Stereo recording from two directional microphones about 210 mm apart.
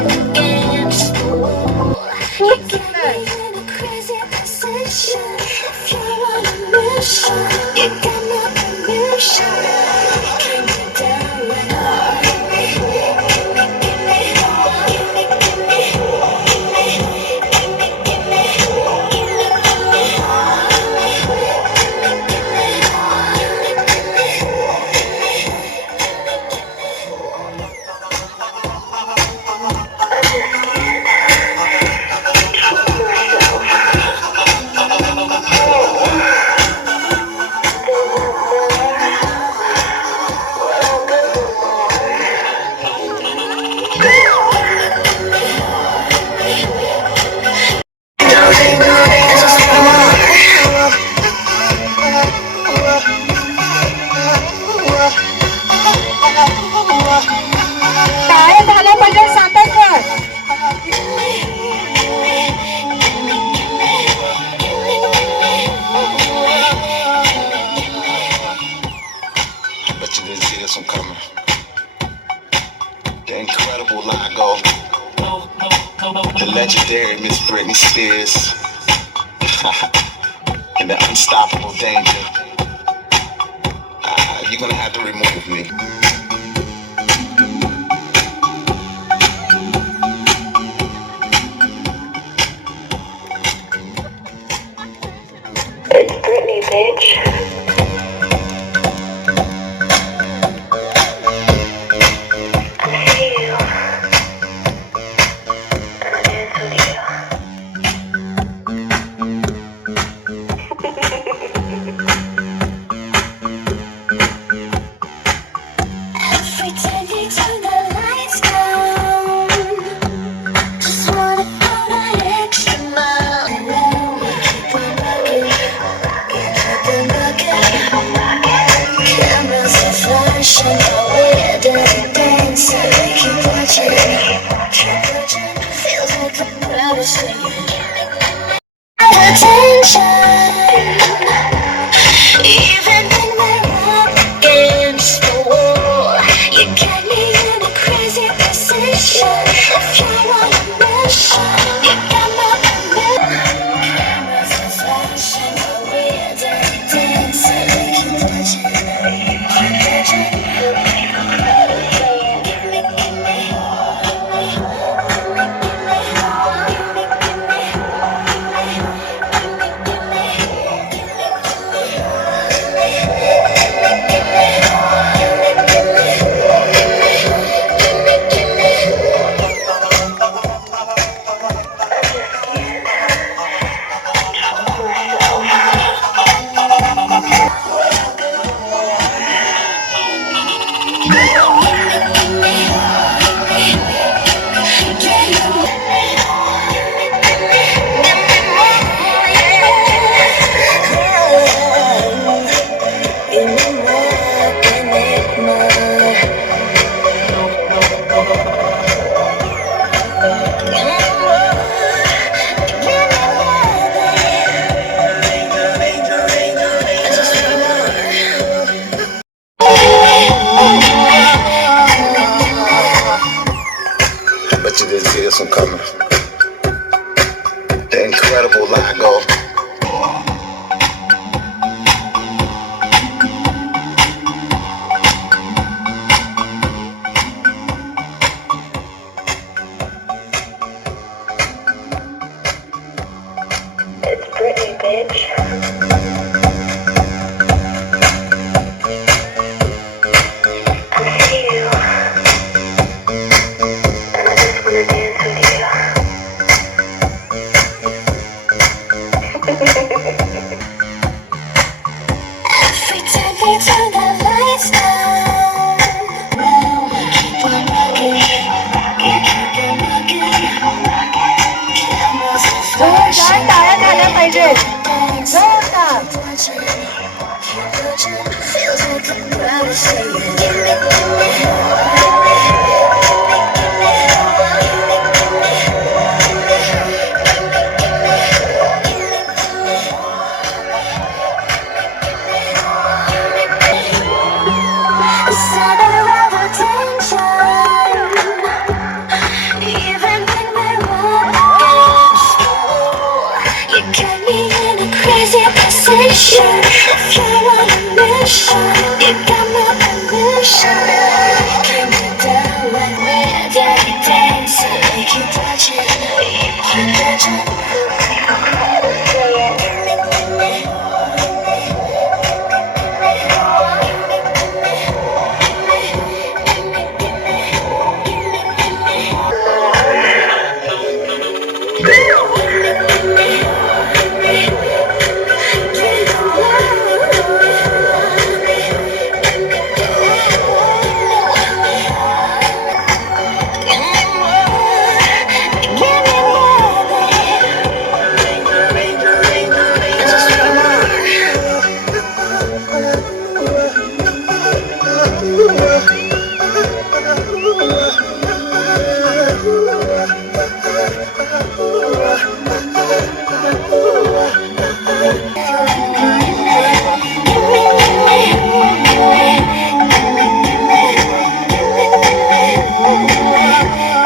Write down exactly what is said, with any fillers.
I'm coming. The incredible Lago, the legendary Miss Britney Spears, and the unstoppable Danger. Uh, you're gonna have to remove me. It's Britney, bitch. Bet you didn't see this one coming. The incredible Lago. It's Britney, bitch. Turn the lights down. Keep on rocking, keep on rocking. Cameras on flash. Don't die, don't die, don't die. Feels like the crowd is saying, give me, give me. If you're on a mission, you got my permission. Can you down like we're dirty dancing? Keep watching, keep watching.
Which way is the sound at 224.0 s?
45° left (ahead or behind).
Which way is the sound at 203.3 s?
40° left (ahead or behind).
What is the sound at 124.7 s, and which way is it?
Music, 40° left (ahead or behind).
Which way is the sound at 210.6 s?
50° left (ahead or behind).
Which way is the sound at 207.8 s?
45° left (ahead or behind).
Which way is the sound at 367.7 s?
35° left (ahead or behind).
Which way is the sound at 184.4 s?
30° left (ahead or behind).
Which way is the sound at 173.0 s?
45° left (ahead or behind).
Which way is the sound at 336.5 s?
45° left (ahead or behind).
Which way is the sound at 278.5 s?
45° left (ahead or behind).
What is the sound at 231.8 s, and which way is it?
Music, 35° left (ahead or behind).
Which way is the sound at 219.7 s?
35° left (ahead or behind).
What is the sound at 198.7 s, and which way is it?
Music, 45° left (ahead or behind).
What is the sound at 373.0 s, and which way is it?
Music, 40° left (ahead or behind).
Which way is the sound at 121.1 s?
15° left (ahead or behind).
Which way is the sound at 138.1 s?
40° left (ahead or behind).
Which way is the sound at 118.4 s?
10° right (ahead or behind).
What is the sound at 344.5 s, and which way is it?
Music, 45° left (ahead or behind).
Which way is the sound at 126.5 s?
40° left (ahead or behind).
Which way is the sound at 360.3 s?
45° left (ahead or behind).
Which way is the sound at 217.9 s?
70° left (ahead or behind).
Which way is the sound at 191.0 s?
40° right (ahead or behind).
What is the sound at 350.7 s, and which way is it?
Music, 40° left (ahead or behind).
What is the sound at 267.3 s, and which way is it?
Music, 35° left (ahead or behind).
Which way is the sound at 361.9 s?
45° left (ahead or behind).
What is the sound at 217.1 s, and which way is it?
Music, 40° left (ahead or behind).